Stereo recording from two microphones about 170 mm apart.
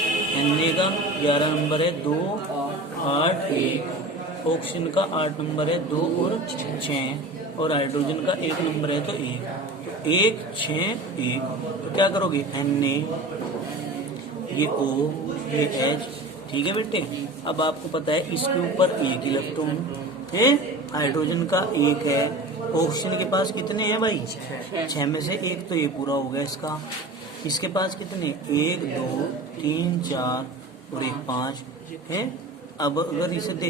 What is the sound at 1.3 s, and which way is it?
Speech, 30° left (ahead or behind).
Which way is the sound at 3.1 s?
30° left (ahead or behind).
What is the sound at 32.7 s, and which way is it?
A man's voice, 25° left (ahead or behind).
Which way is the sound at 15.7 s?
25° left (ahead or behind).